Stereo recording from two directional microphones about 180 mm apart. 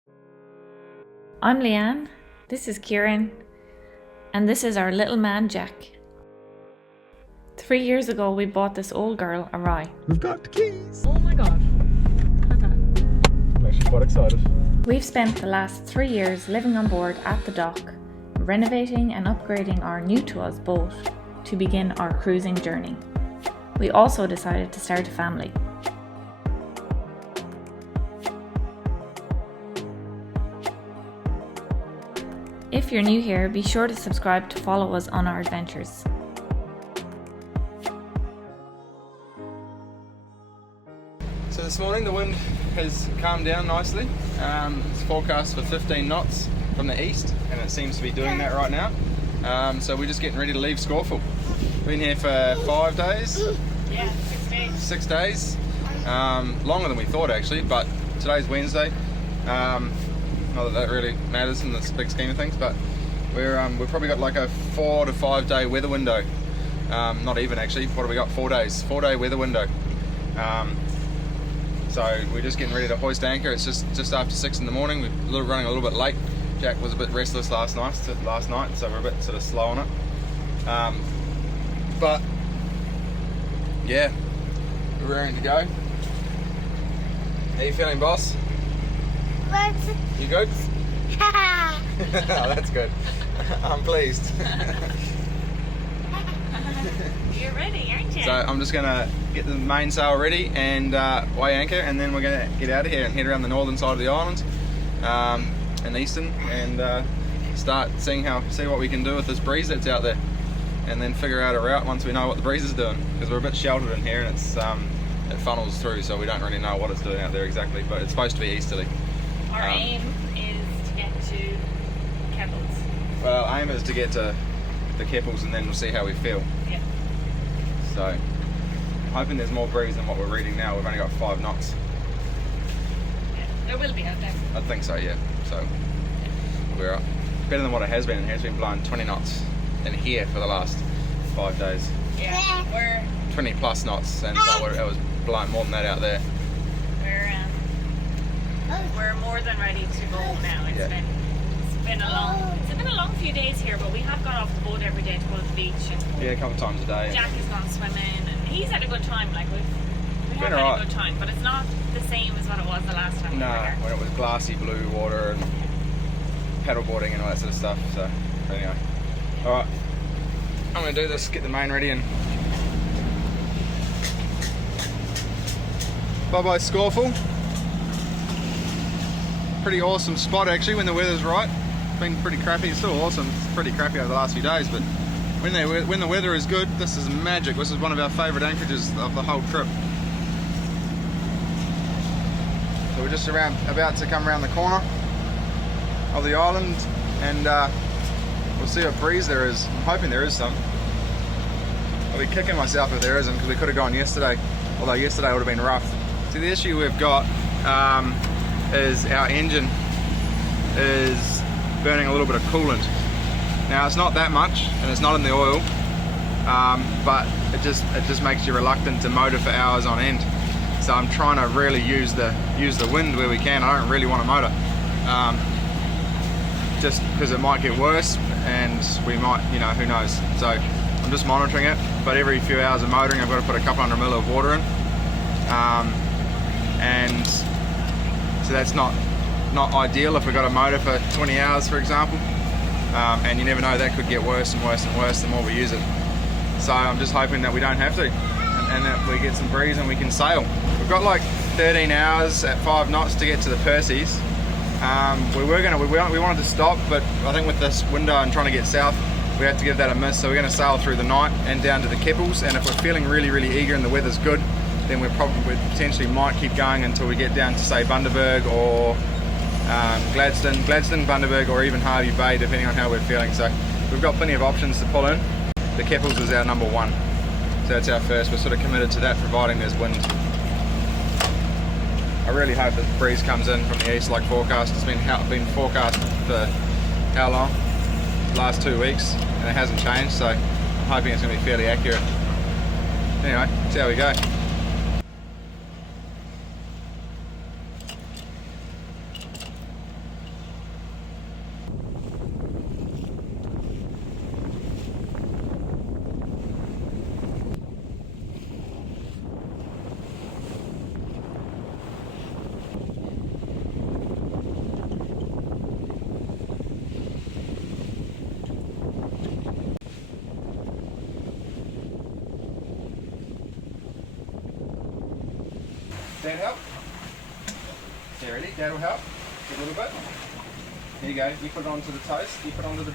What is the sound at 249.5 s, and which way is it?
Speech, 10° right (ahead or behind).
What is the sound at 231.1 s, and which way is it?
Speech, 5° right (ahead or behind).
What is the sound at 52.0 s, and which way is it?
Speech, centre (ahead or behind).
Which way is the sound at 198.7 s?
15° right (ahead or behind).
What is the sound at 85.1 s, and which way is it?
Speech, 20° left (ahead or behind).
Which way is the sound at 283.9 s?
Centre (ahead or behind).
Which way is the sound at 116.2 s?
Centre (ahead or behind).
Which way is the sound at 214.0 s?
5° right (ahead or behind).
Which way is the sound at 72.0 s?
Centre (ahead or behind).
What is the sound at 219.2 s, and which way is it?
Speech, 5° right (ahead or behind).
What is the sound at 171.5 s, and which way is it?
Speech, 10° right (ahead or behind).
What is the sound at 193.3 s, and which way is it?
Speech, 20° right (ahead or behind).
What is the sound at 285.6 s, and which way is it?
Speech, centre (ahead or behind).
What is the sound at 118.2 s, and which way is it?
Speech, centre (ahead or behind).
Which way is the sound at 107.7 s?
Centre (ahead or behind).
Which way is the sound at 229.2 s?
5° right (ahead or behind).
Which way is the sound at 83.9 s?
Centre (ahead or behind).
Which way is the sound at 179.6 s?
Centre (ahead or behind).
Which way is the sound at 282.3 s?
10° right (ahead or behind).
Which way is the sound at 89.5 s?
5° right (ahead or behind).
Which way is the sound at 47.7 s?
Centre (ahead or behind).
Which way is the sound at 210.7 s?
5° right (ahead or behind).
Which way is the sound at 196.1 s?
15° right (ahead or behind).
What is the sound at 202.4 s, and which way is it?
Speech, 20° right (ahead or behind).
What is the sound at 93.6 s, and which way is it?
Speech, 15° left (ahead or behind).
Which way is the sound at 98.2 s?
Centre (ahead or behind).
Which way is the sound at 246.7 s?
Centre (ahead or behind).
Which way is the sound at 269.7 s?
5° right (ahead or behind).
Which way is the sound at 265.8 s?
5° right (ahead or behind).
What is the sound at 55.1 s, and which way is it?
Speech, centre (ahead or behind).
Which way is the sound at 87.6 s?
15° left (ahead or behind).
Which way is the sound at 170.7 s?
5° left (ahead or behind).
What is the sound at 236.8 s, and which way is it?
Speech, 5° right (ahead or behind).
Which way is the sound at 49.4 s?
5° left (ahead or behind).